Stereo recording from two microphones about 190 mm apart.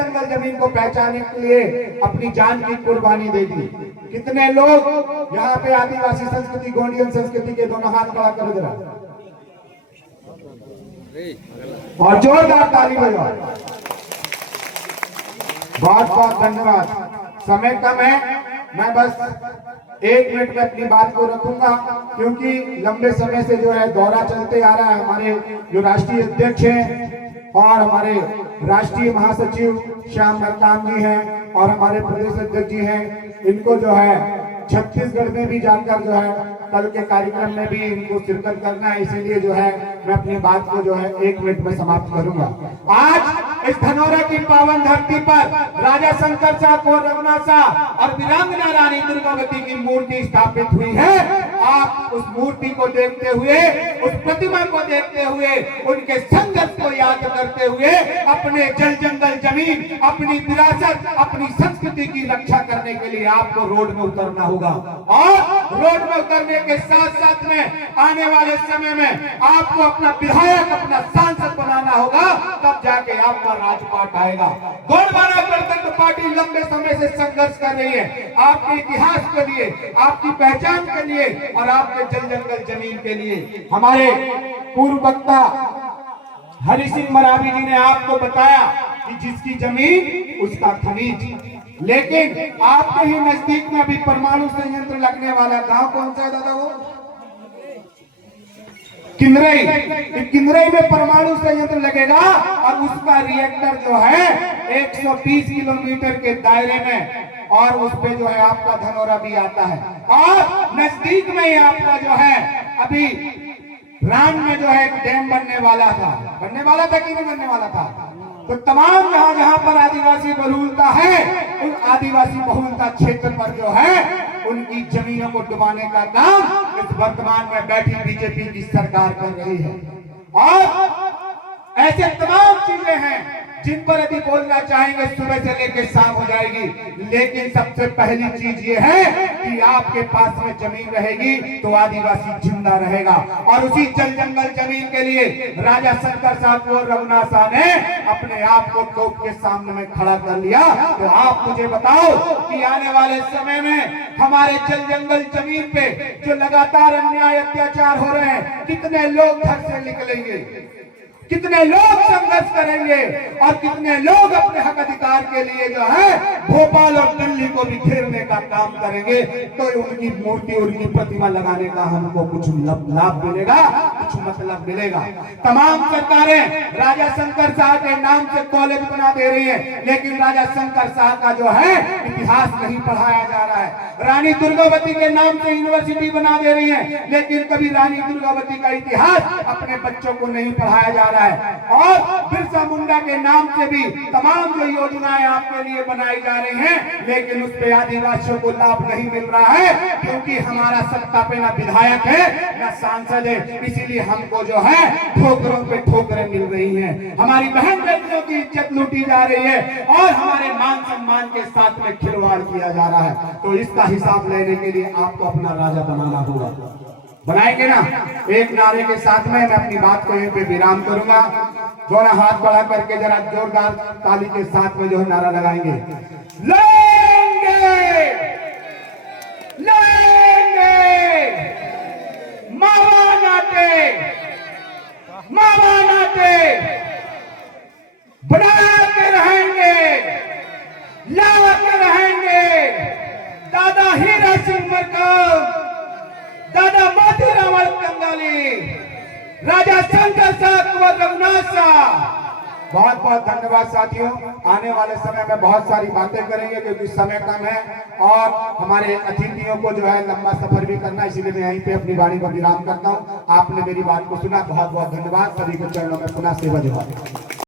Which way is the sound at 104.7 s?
50° right (ahead or behind).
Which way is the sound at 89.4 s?
45° right (ahead or behind).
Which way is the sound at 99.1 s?
50° right (ahead or behind).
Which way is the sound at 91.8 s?
45° right (ahead or behind).